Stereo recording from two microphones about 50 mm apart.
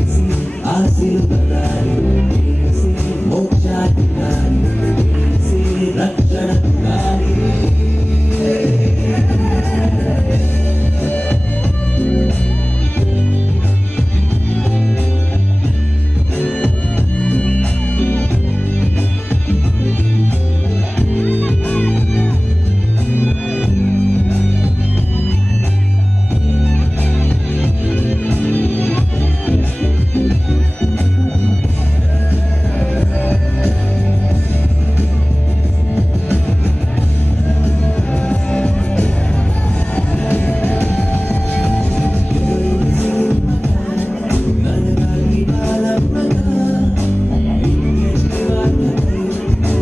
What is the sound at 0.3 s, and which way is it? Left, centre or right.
Music, left.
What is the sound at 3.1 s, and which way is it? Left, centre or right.
Music, left.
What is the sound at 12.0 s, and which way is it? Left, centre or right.
Music, left.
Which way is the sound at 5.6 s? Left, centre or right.
Left.